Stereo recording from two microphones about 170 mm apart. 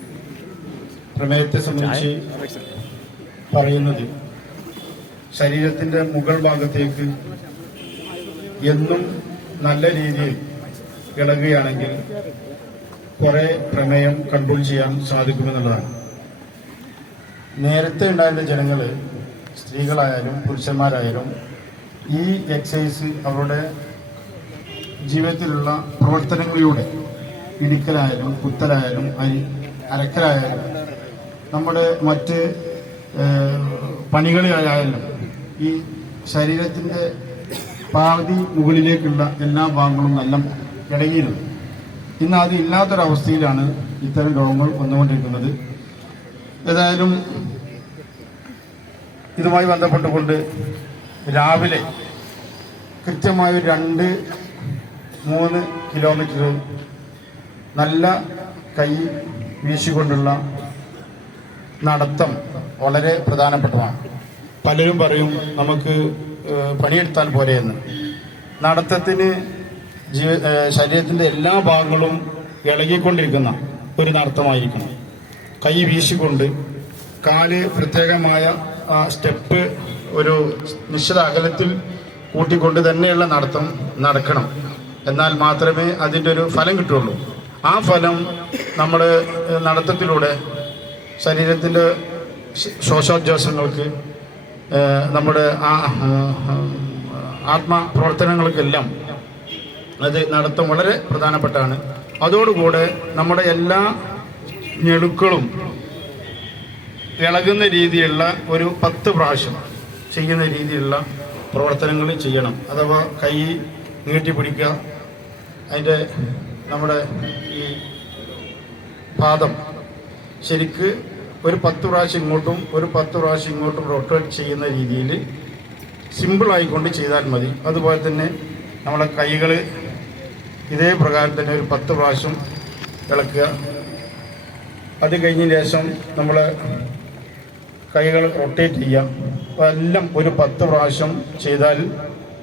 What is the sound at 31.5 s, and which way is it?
A man's voice, 25° left (ahead or behind).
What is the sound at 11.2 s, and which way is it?
A man's voice, 90° left.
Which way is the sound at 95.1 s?
20° left (ahead or behind).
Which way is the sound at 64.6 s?
40° left (ahead or behind).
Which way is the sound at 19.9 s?
25° left (ahead or behind).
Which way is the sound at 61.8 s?
20° left (ahead or behind).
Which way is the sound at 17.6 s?
30° left (ahead or behind).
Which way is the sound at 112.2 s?
35° left (ahead or behind).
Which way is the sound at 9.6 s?
90° left.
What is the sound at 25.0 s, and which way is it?
A man's voice, 20° left (ahead or behind).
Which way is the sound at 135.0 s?
80° left.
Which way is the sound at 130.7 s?
20° left (ahead or behind).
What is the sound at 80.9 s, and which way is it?
A man's voice, 25° left (ahead or behind).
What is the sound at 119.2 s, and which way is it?
A man's voice, 25° left (ahead or behind).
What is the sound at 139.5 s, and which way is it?
A man's voice, 50° left (ahead or behind).